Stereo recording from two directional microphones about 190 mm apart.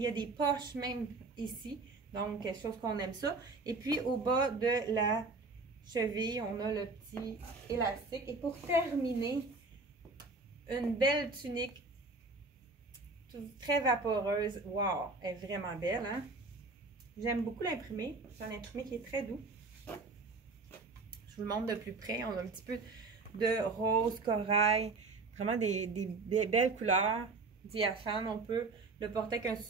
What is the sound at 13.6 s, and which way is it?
Speech, 20° right (ahead or behind).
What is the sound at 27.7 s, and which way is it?
Speech, 25° right (ahead or behind).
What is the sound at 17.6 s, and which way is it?
Speech, 20° right (ahead or behind).